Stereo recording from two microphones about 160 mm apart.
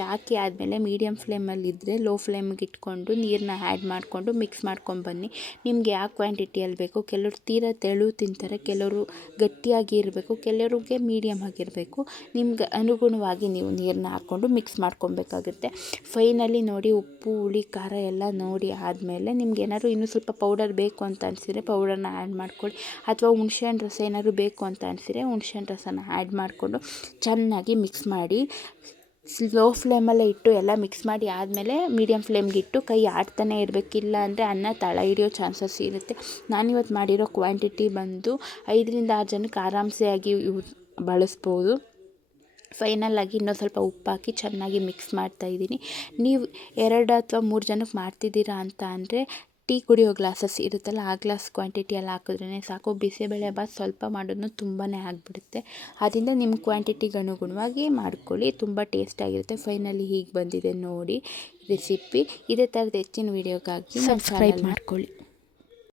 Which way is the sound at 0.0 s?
15° left (ahead or behind).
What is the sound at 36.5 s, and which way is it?
Speech, 25° left (ahead or behind).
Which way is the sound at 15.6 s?
5° left (ahead or behind).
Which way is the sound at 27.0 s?
20° left (ahead or behind).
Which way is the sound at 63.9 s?
55° left (ahead or behind).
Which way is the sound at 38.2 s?
Centre (ahead or behind).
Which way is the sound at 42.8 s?
5° left (ahead or behind).